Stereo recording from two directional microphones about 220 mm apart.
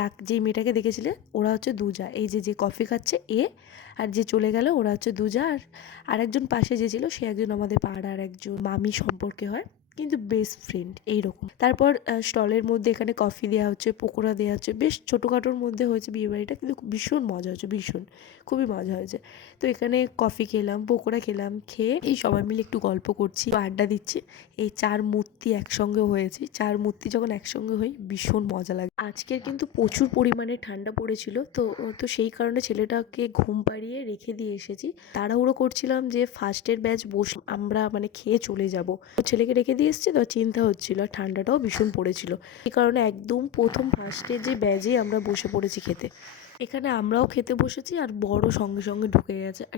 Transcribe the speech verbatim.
যে মেয়েটাকে দেখেছিলে ওরা হচ্ছে দুজা, এই যে যে কফি খাচ্ছে এ, আর যে চলে গেল ওরা হচ্ছে দুজা। আর আরেকজন পাশে যে ছিল সে একজন আমাদের পাড়ার একজন মামি সম্পর্কে হয়, কিন্তু বেস্ট ফ্রেন্ড এইরকম। তারপর স্টলের মধ্যে এখানে কফি দেওয়া হচ্ছে, পকোড়া দেওয়া হচ্ছে, বেশ ছোটোখাটোর মধ্যে হয়েছে বিয়েবাড়িটা, কিন্তু ভীষণ মজা হয়েছে, ভীষণ খুবই মজা হয়েছে। তো এখানে কফি খেলাম, পকোড়া খেলাম, খেয়ে এই সবাই মিলে একটু গল্প করছি, আড্ডা দিচ্ছি। এই চার মূর্তি একসঙ্গে হয়েছে, চার মূর্তি যখন একসঙ্গে হই ভীষণ মজা লাগে। আজকের কিন্তু প্রচুর পরিমাণে ঠান্ডা পড়েছিল, তো তো সেই কারণে ছেলেটাকে ঘুম পাড়িয়ে রেখে দিয়ে এসেছি। তাড়াহুড়ো করছিলাম যে ফার্স্টের ব্যাচ বসে আমরা মানে খেয়ে চলে যাব, ছেলেকে রেখে দিয়ে এসছে তো চিন্তা হচ্ছিল, ঠান্ডাটাও ভীষণ পড়েছিল, এই কারণে একদম প্রথম ফার্স্টের যে ব্যাচে আমরা বসে পড়েছি খেতে। এখানে আমরাও খেতে বসেছি আর বড় সঙ্গে সঙ্গে ঢুকে গেছে।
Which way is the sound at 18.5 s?
50° left (ahead or behind).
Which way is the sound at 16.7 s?
65° left (ahead or behind).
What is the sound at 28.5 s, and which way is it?
A woman's voice, 55° left (ahead or behind).